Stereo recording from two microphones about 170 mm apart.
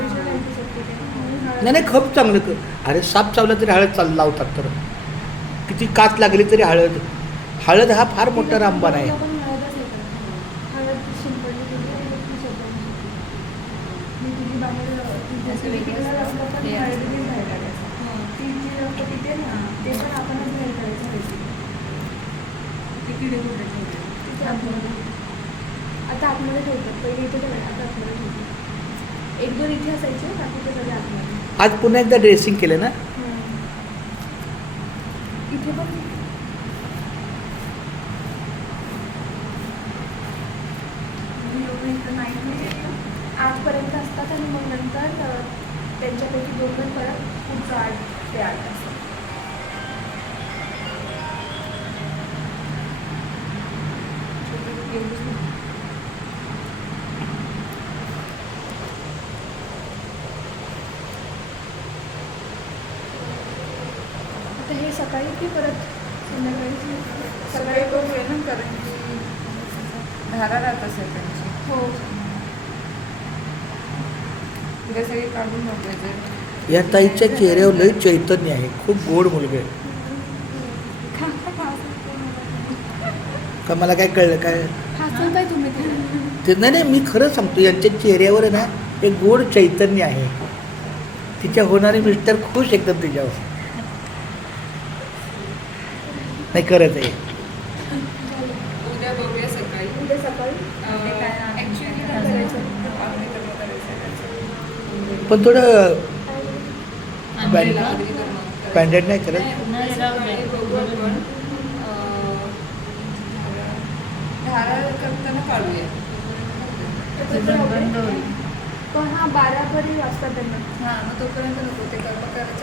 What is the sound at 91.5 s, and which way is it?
Speech, 15° left (ahead or behind).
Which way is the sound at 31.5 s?
5° left (ahead or behind).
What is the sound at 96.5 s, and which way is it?
Speech, 10° left (ahead or behind).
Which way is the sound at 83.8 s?
20° left (ahead or behind).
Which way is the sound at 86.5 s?
20° left (ahead or behind).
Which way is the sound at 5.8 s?
5° left (ahead or behind).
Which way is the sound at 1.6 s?
5° left (ahead or behind).